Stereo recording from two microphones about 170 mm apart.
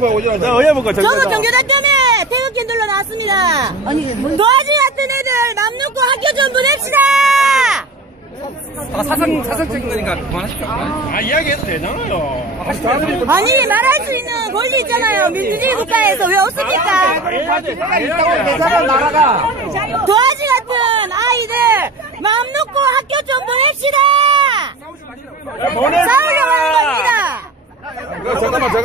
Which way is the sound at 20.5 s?
20° right (ahead or behind).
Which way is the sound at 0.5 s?
5° right (ahead or behind).